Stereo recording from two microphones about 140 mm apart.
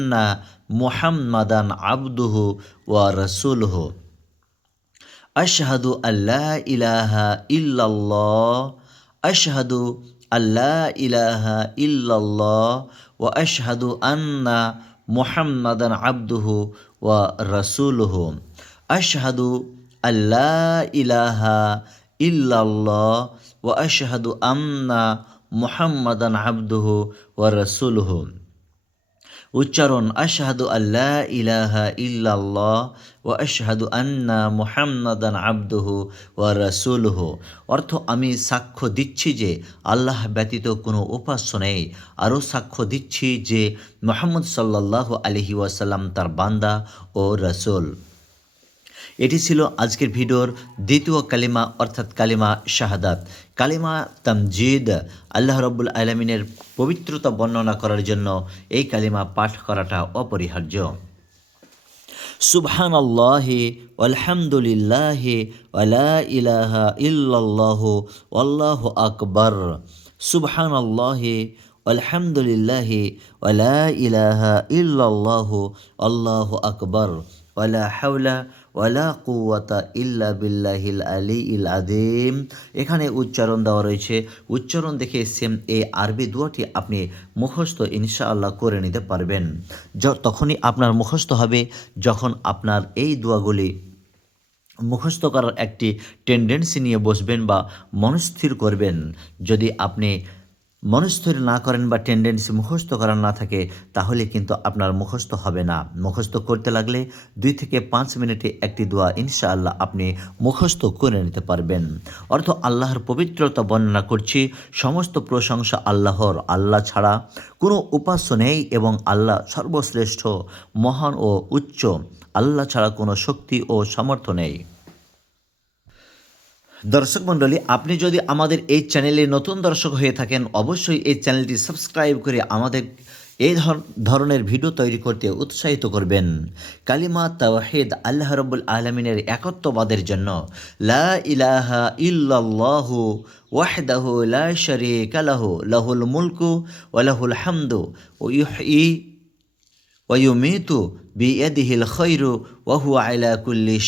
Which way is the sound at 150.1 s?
Centre (ahead or behind).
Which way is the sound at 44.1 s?
5° right (ahead or behind).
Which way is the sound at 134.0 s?
35° right (ahead or behind).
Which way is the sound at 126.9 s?
25° right (ahead or behind).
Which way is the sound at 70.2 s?
45° right (ahead or behind).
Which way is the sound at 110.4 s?
45° right (ahead or behind).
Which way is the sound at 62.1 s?
45° right (ahead or behind).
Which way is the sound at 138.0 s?
20° right (ahead or behind).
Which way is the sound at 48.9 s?
Centre (ahead or behind).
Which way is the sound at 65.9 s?
45° right (ahead or behind).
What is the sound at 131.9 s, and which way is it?
Speech, centre (ahead or behind).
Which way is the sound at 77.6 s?
20° right (ahead or behind).